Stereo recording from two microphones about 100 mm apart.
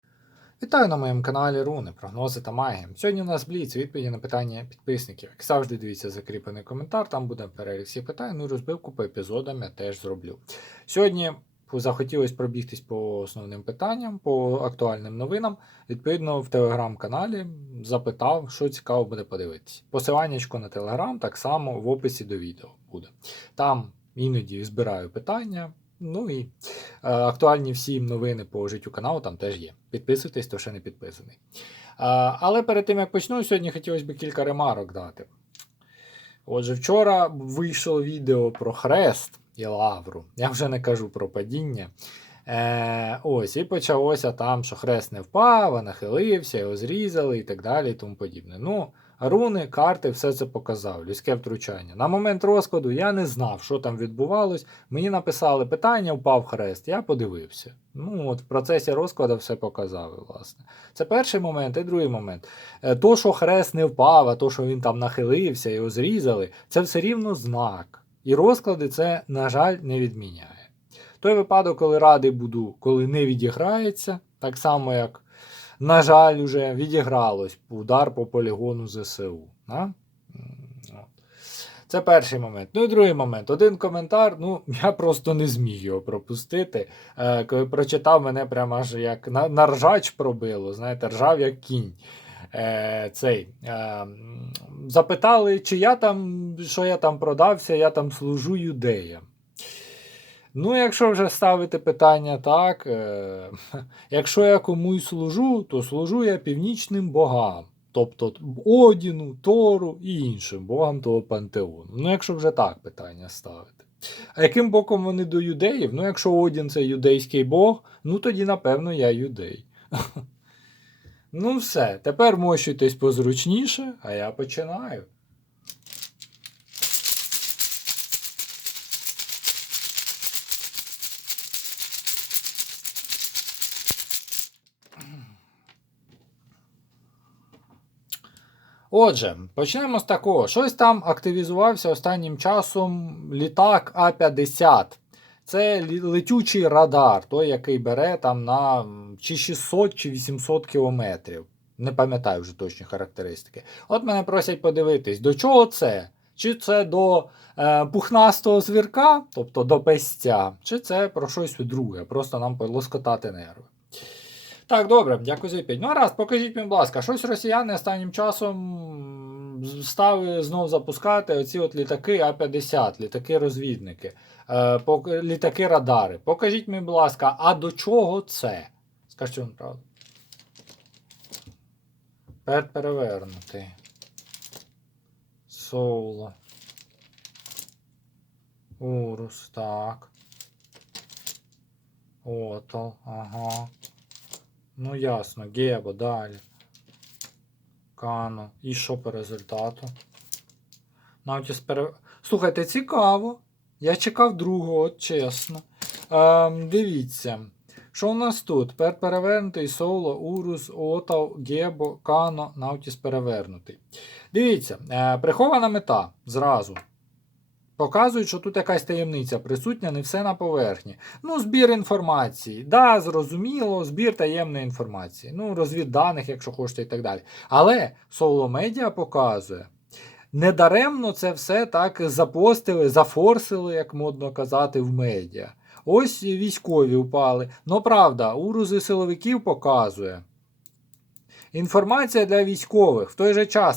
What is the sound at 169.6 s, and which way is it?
Speech, 50° left (ahead or behind).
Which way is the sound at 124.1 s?
30° left (ahead or behind).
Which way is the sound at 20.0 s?
30° left (ahead or behind).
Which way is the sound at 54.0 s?
30° left (ahead or behind).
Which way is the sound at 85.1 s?
65° left (ahead or behind).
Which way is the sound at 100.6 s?
30° left (ahead or behind).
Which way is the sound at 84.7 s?
20° left (ahead or behind).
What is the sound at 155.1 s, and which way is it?
Speech, 45° left (ahead or behind).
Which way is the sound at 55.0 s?
30° left (ahead or behind).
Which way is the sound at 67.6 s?
40° left (ahead or behind).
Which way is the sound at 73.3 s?
40° left (ahead or behind).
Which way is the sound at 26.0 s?
35° left (ahead or behind).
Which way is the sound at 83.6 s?
40° left (ahead or behind).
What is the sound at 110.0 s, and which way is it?
Speech, 75° left (ahead or behind).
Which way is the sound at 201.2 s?
15° left (ahead or behind).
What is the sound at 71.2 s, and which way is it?
Speech, 30° left (ahead or behind).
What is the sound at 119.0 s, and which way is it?
Speech, 50° left (ahead or behind).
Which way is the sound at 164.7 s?
80° left.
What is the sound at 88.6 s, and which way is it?
Speech, 45° left (ahead or behind).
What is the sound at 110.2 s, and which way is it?
Speech, 45° left (ahead or behind).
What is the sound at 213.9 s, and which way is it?
Speech, 50° left (ahead or behind).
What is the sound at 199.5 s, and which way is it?
Speech, 40° left (ahead or behind).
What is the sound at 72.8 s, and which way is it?
Speech, 20° left (ahead or behind).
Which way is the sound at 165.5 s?
50° left (ahead or behind).